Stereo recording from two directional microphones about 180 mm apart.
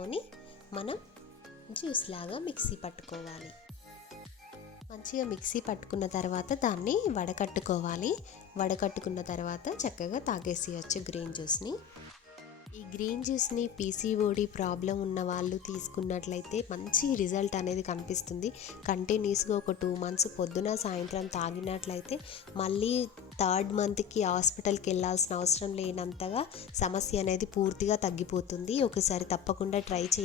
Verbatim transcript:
మనం జ్యూస్ లాగా మిక్సీ పట్టుకోవాలి. మంచిగా మిక్సీ పట్టుకున్న తర్వాత దాన్ని వడకట్టుకోవాలి. వడకట్టుకున్న తర్వాత చక్కగా తాగేసేయచ్చు గ్రీన్ జ్యూస్ని. ఈ గ్రీన్ జ్యూస్ని పీసీఓడి ప్రాబ్లం ఉన్న వాళ్ళు తీసుకున్నట్లయితే మంచి రిజల్ట్ అనేది కనిపిస్తుంది. కంటిన్యూస్గా ఒక టూ మంత్స్ పొద్దున సాయంత్రం తాగినట్లయితే మళ్ళీ థర్డ్ మంత్కి హాస్పిటల్కి వెళ్ళాల్సిన అవసరం లేనంతగా సమస్య అనేది పూర్తిగా తగ్గిపోతుంది. ఒకసారి తప్పకుండా ట్రై చేయండి.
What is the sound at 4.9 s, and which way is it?
A woman's voice, 45° left (ahead or behind).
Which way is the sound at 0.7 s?
30° left (ahead or behind).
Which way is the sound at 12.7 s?
45° left (ahead or behind).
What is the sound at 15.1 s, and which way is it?
Speech, 45° left (ahead or behind).